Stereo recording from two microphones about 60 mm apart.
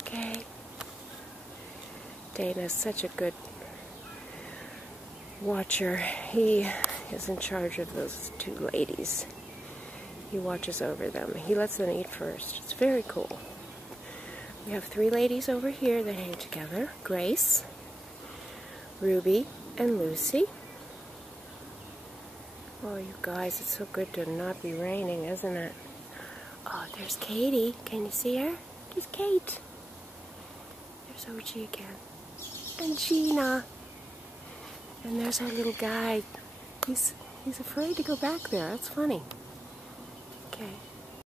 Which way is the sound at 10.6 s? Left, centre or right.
Left.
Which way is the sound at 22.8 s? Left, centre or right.
Centre.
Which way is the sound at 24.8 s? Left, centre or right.
Left.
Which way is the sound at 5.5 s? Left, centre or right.
Centre.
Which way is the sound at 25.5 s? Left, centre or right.
Centre.